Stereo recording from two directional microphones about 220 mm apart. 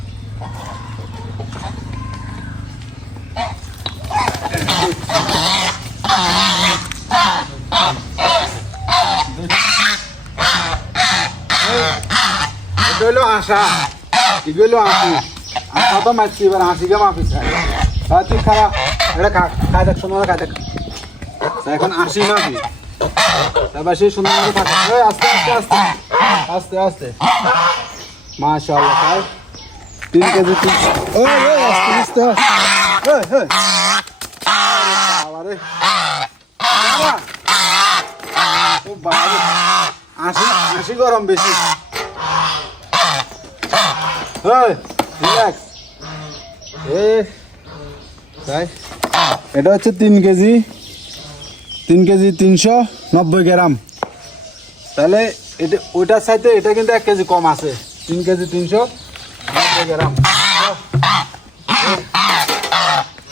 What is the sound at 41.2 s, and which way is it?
Speech, 15° right (ahead or behind).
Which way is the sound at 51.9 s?
35° right (ahead or behind).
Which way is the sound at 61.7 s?
10° right (ahead or behind).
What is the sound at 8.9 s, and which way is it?
Goose, centre (ahead or behind).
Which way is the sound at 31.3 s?
Centre (ahead or behind).